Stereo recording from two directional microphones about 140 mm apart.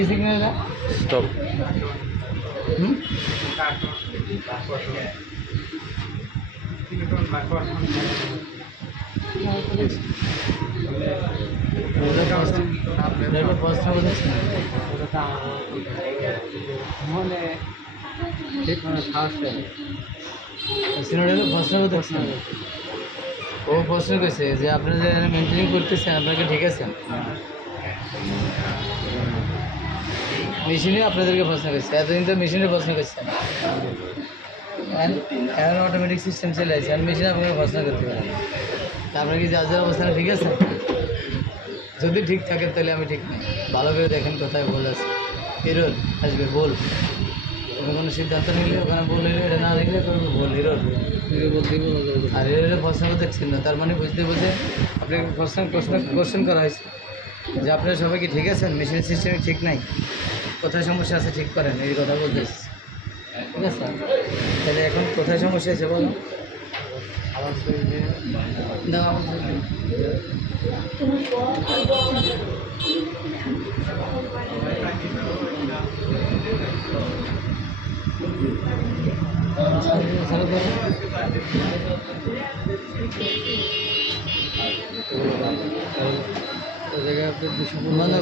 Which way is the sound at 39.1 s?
60° left (ahead or behind).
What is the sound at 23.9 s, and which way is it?
Speech, 60° left (ahead or behind).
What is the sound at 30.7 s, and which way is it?
A man's voice, 70° left (ahead or behind).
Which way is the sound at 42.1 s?
70° left (ahead or behind).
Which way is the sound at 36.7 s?
85° left.